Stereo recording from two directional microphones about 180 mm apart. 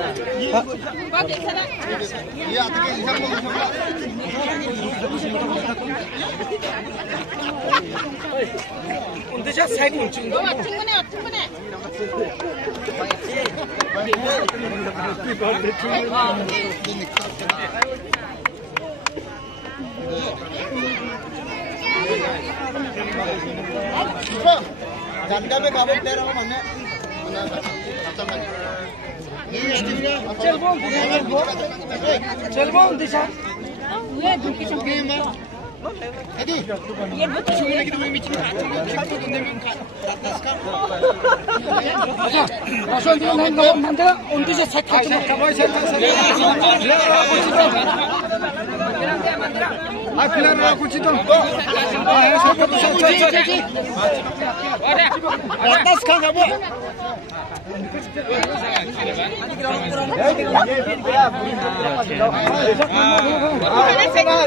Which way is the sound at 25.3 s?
75° left (ahead or behind).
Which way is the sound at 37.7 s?
65° left (ahead or behind).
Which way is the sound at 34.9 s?
65° left (ahead or behind).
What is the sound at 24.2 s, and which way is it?
Speech, 30° left (ahead or behind).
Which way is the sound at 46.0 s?
65° left (ahead or behind).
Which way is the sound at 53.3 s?
60° left (ahead or behind).